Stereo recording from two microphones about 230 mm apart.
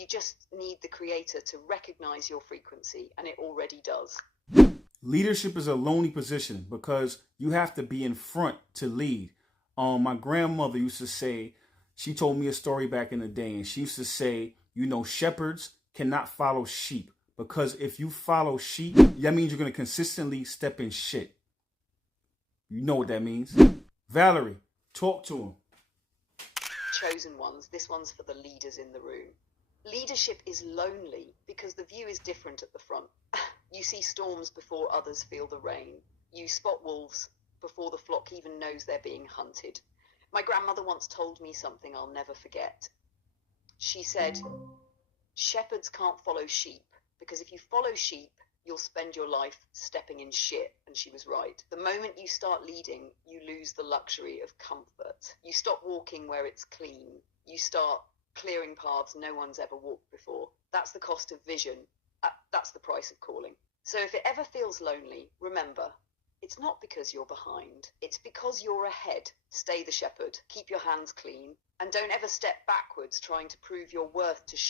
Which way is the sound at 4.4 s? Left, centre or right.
Centre.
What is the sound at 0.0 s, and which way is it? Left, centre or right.
A woman's voice, left.